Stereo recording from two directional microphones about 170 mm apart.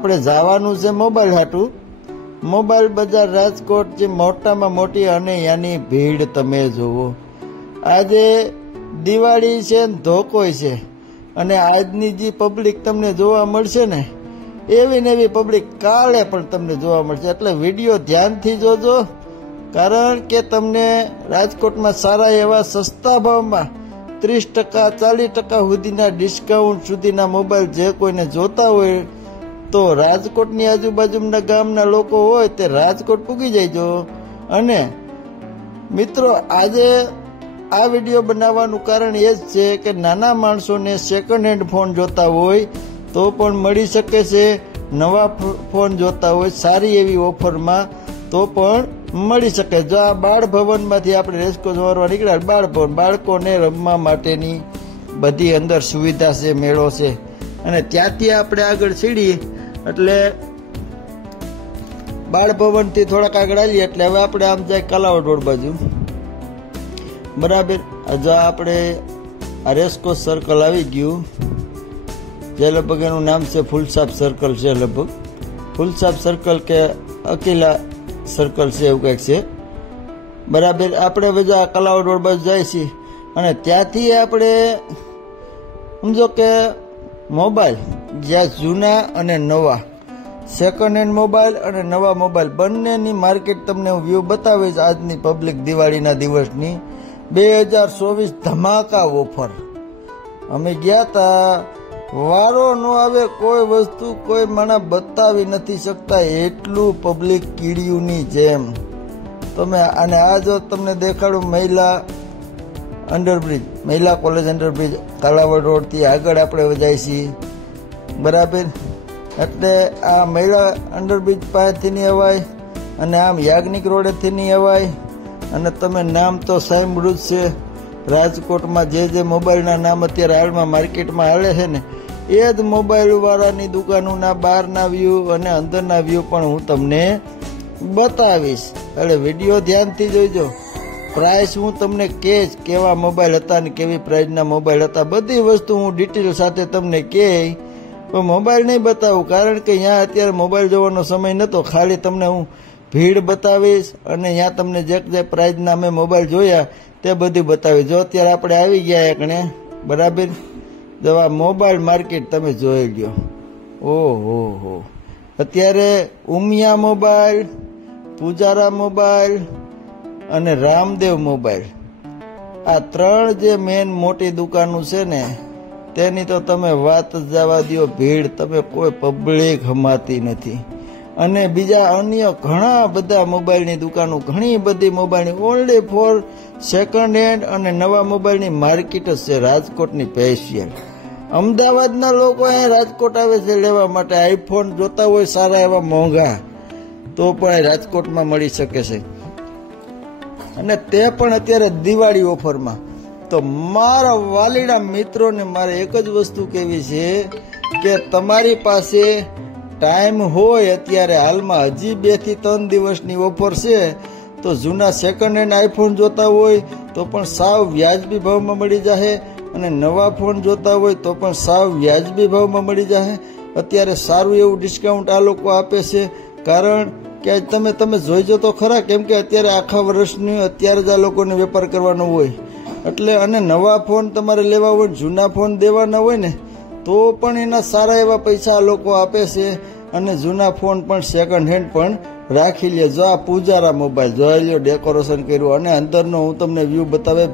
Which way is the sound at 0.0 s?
45° left (ahead or behind).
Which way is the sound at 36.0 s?
50° left (ahead or behind).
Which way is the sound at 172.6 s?
50° left (ahead or behind).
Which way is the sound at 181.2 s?
50° left (ahead or behind).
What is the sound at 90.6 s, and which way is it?
Music, 45° left (ahead or behind).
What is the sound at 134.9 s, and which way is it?
Speech, 55° left (ahead or behind).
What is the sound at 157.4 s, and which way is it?
A man's voice, 50° left (ahead or behind).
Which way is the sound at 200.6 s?
55° left (ahead or behind).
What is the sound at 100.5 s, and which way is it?
Music, 45° left (ahead or behind).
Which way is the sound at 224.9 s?
45° left (ahead or behind).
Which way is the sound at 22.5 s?
45° left (ahead or behind).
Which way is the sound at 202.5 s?
45° left (ahead or behind).